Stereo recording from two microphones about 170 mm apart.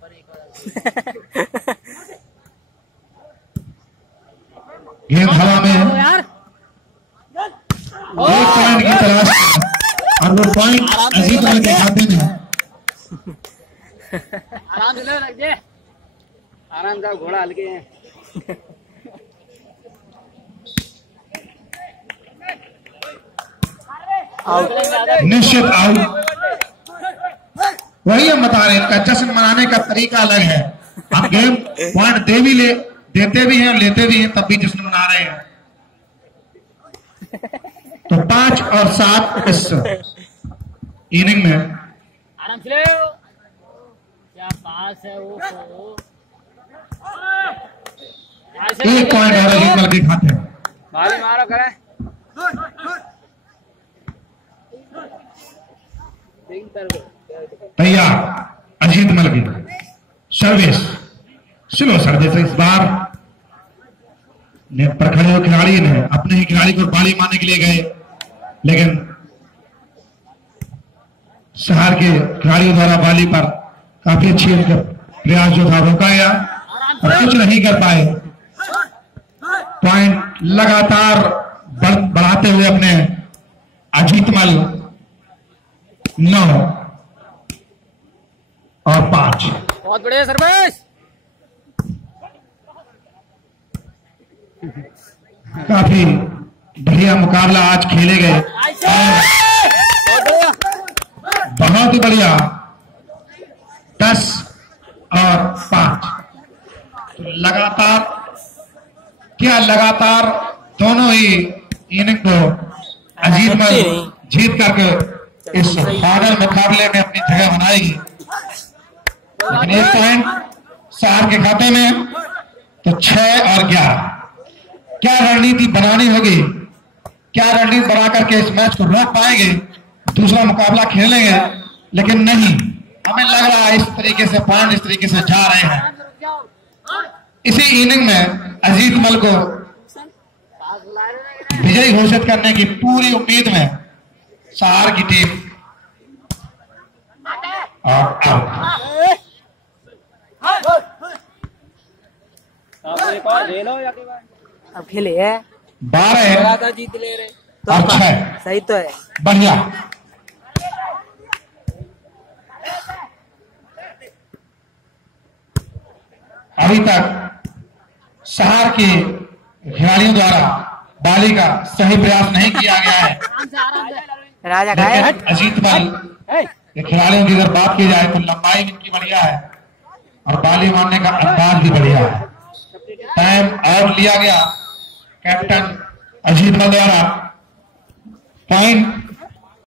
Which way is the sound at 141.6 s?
60° right (ahead or behind).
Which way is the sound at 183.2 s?
65° right (ahead or behind).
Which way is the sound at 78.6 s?
Centre (ahead or behind).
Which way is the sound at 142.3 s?
45° right (ahead or behind).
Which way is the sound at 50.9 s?
70° left (ahead or behind).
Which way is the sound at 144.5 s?
60° right (ahead or behind).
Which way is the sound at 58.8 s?
65° right (ahead or behind).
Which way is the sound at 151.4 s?
Centre (ahead or behind).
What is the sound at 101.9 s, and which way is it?
A man's voice, 60° right (ahead or behind).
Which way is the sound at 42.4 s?
35° right (ahead or behind).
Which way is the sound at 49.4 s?
65° right (ahead or behind).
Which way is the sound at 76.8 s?
50° right (ahead or behind).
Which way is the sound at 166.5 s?
70° right (ahead or behind).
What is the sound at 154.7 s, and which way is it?
Speech, 15° left (ahead or behind).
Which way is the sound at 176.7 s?
65° right (ahead or behind).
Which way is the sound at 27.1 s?
Centre (ahead or behind).